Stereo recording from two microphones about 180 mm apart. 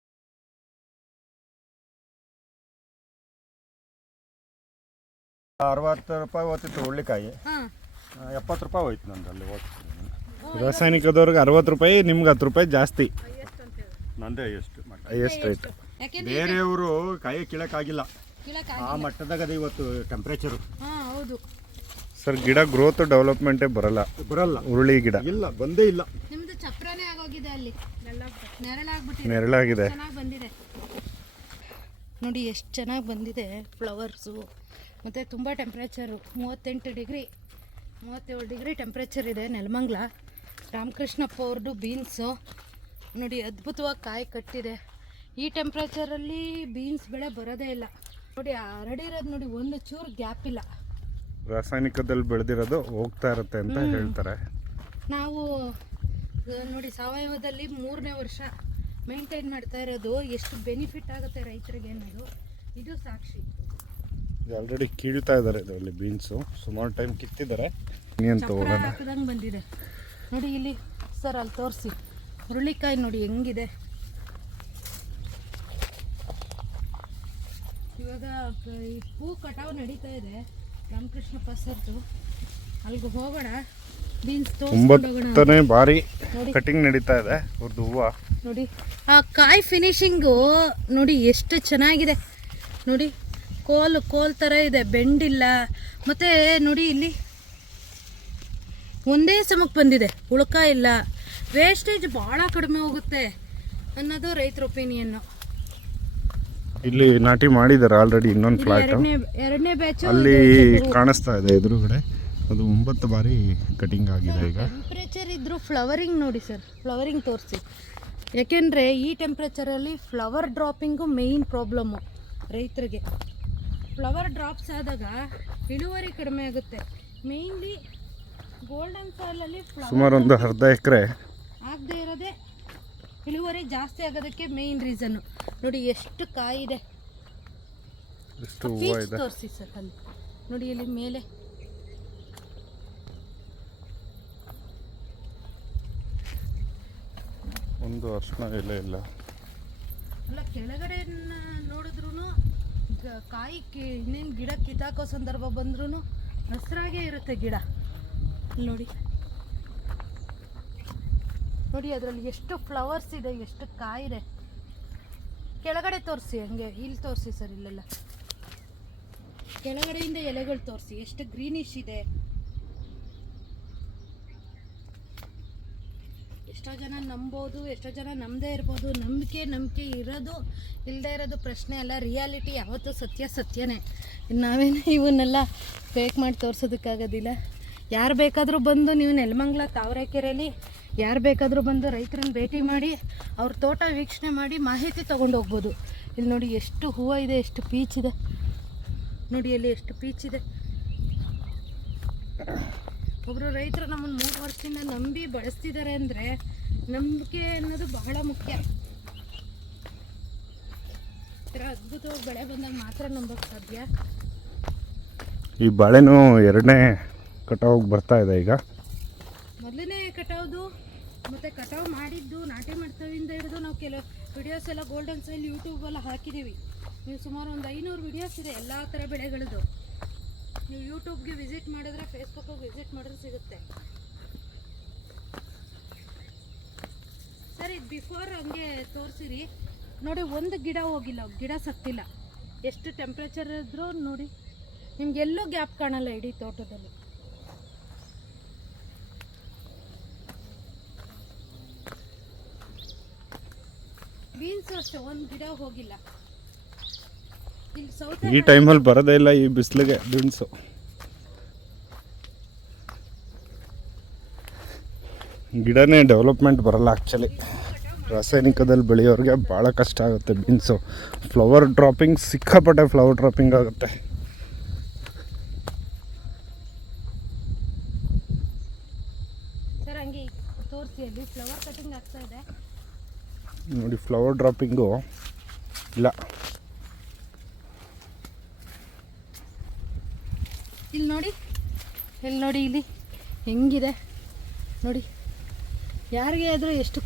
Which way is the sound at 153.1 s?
75° right (ahead or behind).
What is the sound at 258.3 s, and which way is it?
Speech, 30° right (ahead or behind).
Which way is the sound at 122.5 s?
35° left (ahead or behind).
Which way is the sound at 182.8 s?
45° left (ahead or behind).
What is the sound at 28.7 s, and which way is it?
Speech, 20° right (ahead or behind).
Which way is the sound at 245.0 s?
55° right (ahead or behind).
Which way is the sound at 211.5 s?
50° left (ahead or behind).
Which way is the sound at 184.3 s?
45° left (ahead or behind).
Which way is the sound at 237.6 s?
70° left (ahead or behind).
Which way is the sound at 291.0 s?
20° left (ahead or behind).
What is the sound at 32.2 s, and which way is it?
Speech, 45° right (ahead or behind).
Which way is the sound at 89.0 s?
60° right (ahead or behind).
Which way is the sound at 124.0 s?
30° left (ahead or behind).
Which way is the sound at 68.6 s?
70° right (ahead or behind).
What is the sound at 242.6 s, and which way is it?
Speech, 80° right.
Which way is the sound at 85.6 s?
15° right (ahead or behind).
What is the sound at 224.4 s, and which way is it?
Speech, 60° left (ahead or behind).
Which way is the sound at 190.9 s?
60° right (ahead or behind).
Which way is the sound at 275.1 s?
Centre (ahead or behind).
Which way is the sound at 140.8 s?
25° left (ahead or behind).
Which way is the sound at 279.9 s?
35° left (ahead or behind).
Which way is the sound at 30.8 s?
30° right (ahead or behind).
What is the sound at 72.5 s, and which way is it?
Speech, 65° right (ahead or behind).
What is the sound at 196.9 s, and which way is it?
Speech, 40° right (ahead or behind).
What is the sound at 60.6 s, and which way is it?
Speech, 55° right (ahead or behind).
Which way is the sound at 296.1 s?
30° right (ahead or behind).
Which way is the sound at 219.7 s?
55° left (ahead or behind).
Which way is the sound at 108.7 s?
75° left (ahead or behind).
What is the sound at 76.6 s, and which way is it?
Clip-clop, 30° right (ahead or behind).